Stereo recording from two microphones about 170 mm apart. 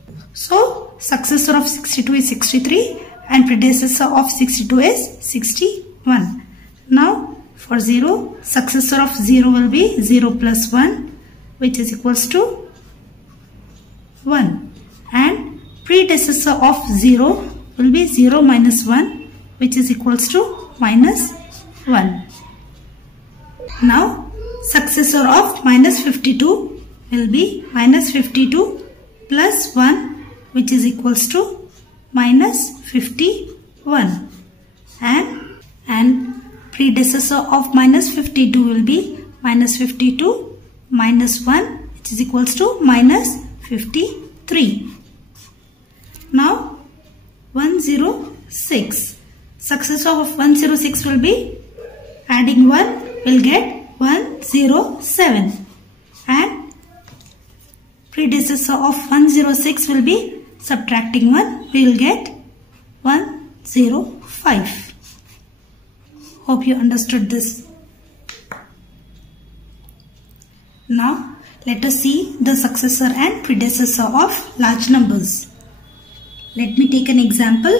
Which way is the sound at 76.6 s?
55° left (ahead or behind).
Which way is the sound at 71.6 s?
45° left (ahead or behind).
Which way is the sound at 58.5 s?
50° left (ahead or behind).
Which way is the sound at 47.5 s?
50° left (ahead or behind).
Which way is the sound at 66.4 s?
45° left (ahead or behind).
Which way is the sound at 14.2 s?
65° left (ahead or behind).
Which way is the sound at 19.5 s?
55° left (ahead or behind).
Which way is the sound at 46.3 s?
55° left (ahead or behind).